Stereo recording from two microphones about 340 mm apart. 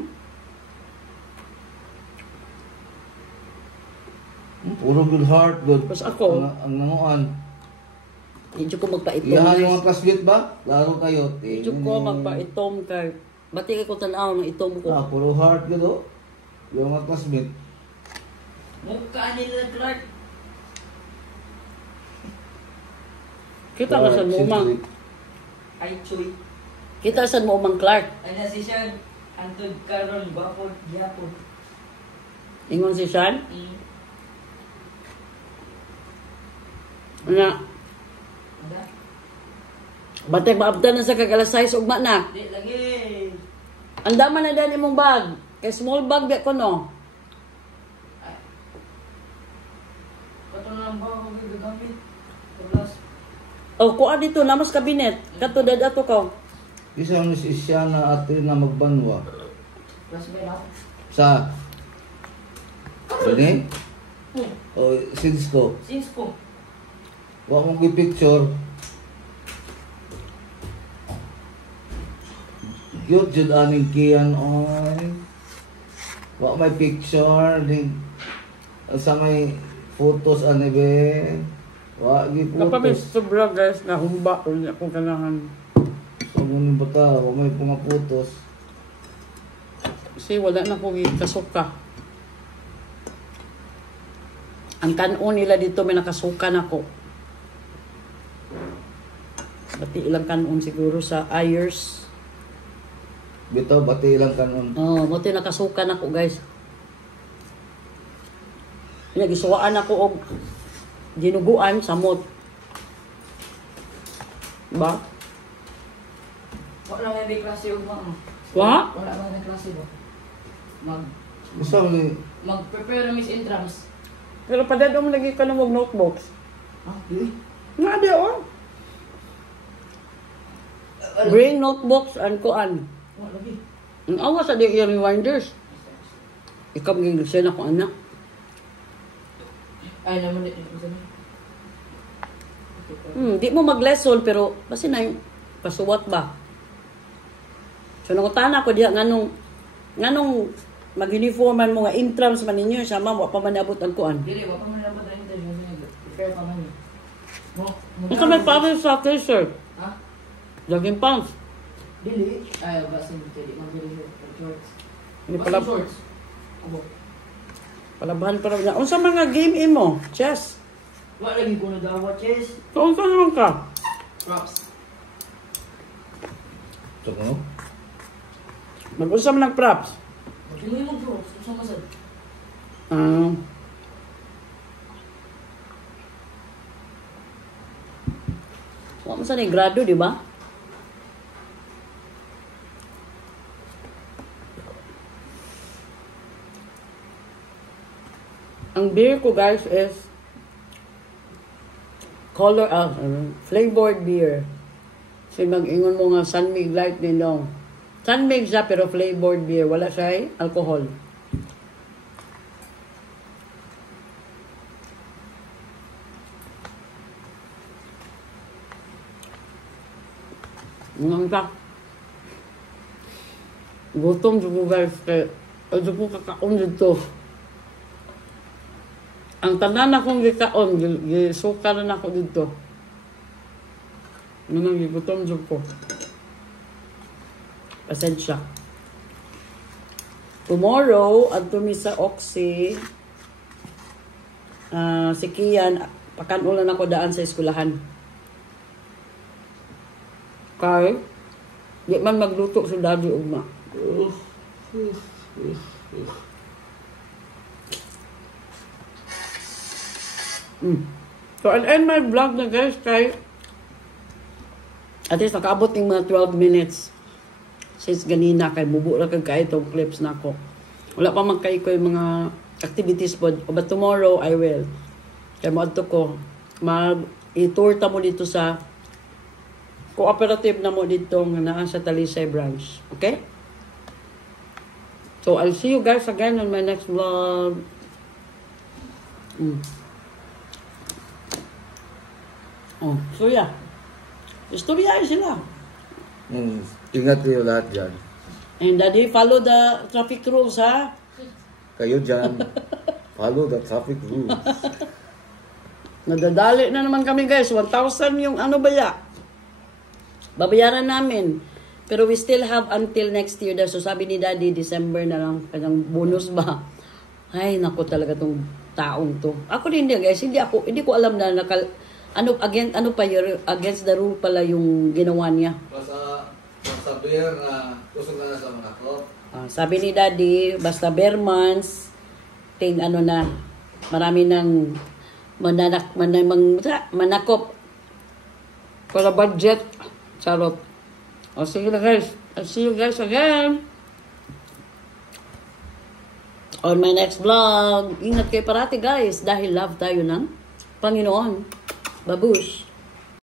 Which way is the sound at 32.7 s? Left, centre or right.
Centre.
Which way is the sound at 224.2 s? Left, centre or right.
Centre.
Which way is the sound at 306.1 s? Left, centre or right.
Centre.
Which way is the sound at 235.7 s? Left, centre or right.
Centre.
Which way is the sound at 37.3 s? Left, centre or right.
Centre.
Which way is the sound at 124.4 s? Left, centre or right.
Centre.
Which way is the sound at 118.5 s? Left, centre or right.
Centre.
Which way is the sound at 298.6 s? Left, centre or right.
Centre.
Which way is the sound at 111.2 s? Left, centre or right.
Centre.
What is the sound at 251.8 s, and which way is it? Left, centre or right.
Speech, centre.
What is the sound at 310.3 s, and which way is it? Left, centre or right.
A woman's voice, centre.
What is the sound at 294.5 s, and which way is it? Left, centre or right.
Speech, centre.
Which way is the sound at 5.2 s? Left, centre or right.
Right.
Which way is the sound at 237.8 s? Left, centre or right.
Centre.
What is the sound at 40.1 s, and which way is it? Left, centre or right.
Speech, centre.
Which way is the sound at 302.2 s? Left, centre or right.
Centre.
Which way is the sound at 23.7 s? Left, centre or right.
Centre.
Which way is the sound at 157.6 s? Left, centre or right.
Centre.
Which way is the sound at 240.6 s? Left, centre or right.
Centre.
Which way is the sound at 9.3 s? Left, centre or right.
Right.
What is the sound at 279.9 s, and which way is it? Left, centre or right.
Speech, centre.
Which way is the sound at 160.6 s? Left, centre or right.
Centre.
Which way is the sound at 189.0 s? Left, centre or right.
Centre.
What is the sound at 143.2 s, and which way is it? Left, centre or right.
Speech, centre.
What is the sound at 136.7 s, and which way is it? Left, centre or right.
Speech, centre.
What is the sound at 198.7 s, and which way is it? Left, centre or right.
Speech, centre.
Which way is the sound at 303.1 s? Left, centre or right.
Centre.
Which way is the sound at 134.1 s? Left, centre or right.
Centre.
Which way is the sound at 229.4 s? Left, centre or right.
Centre.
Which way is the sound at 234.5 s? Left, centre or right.
Centre.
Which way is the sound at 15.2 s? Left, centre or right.
Right.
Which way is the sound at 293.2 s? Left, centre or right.
Centre.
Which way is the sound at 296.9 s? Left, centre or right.
Centre.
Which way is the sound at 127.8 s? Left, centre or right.
Centre.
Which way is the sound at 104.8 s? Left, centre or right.
Centre.